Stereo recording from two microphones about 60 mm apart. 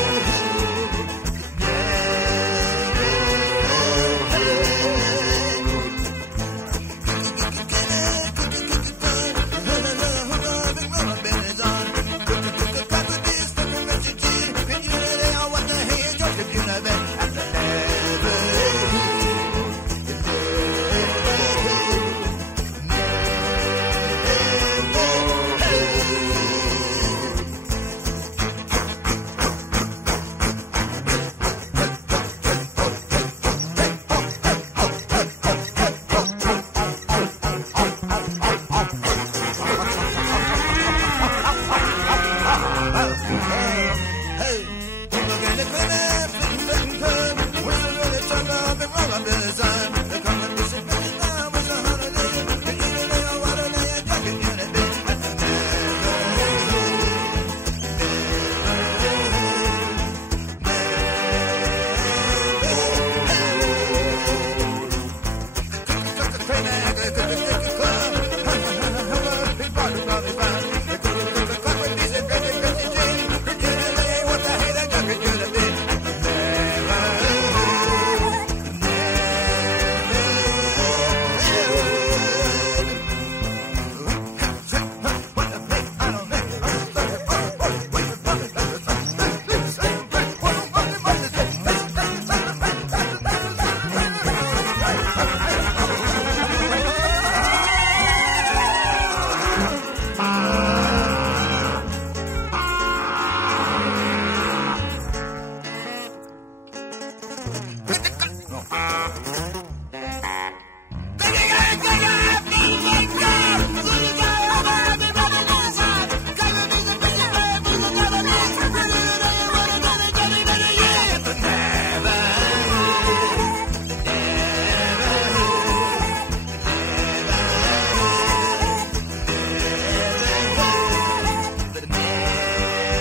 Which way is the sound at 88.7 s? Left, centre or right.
Right.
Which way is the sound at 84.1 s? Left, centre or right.
Right.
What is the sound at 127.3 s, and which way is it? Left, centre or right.
Music, right.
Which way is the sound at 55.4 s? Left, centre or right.
Right.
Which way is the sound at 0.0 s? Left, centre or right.
Right.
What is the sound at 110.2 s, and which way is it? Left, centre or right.
Buzzer, right.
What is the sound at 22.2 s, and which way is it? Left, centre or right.
Music, right.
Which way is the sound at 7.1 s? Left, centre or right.
Right.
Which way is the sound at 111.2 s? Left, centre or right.
Right.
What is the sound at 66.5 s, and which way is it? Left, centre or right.
Music, right.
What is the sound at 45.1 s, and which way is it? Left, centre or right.
Music, right.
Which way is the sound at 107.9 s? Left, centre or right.
Right.